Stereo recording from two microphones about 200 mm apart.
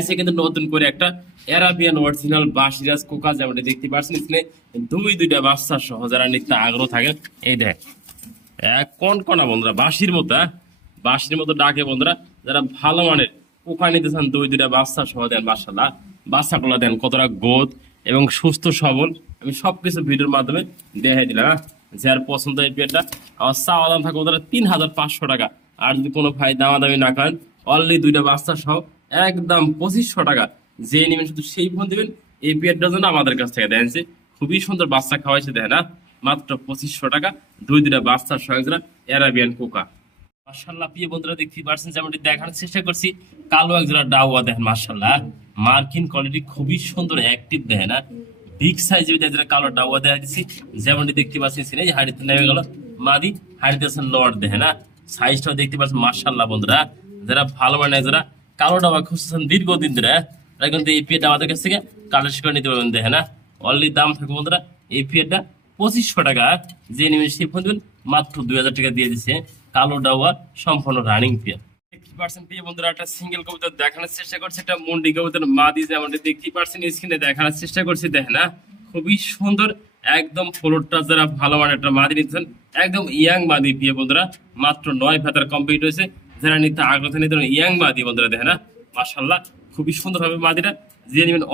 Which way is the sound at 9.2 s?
50° right (ahead or behind).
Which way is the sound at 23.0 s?
10° right (ahead or behind).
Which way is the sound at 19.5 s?
10° right (ahead or behind).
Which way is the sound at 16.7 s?
35° right (ahead or behind).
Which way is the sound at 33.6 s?
5° right (ahead or behind).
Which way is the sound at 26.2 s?
15° right (ahead or behind).